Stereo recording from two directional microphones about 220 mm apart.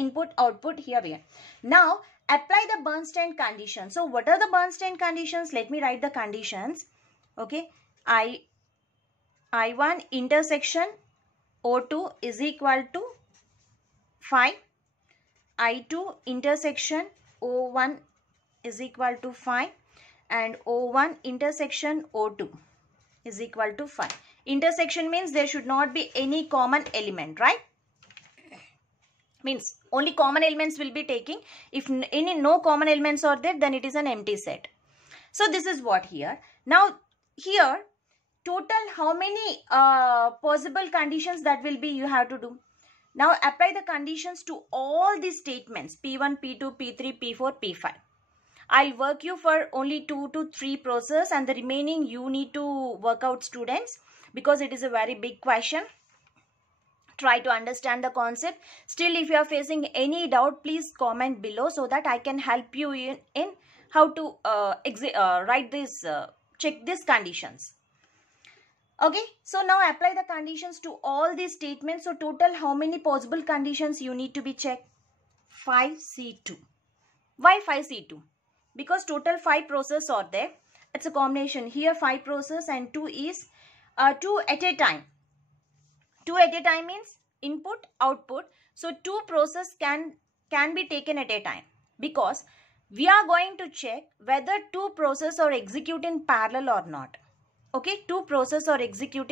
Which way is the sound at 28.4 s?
Centre (ahead or behind).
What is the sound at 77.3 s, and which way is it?
A woman's voice, 5° right (ahead or behind).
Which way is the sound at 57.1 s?
5° right (ahead or behind).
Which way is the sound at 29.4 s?
10° left (ahead or behind).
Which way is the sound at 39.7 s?
15° left (ahead or behind).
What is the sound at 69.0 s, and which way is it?
A woman's voice, 15° left (ahead or behind).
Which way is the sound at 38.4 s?
10° left (ahead or behind).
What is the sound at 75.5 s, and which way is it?
A woman's voice, 20° right (ahead or behind).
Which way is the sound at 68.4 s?
Centre (ahead or behind).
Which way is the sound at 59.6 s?
5° right (ahead or behind).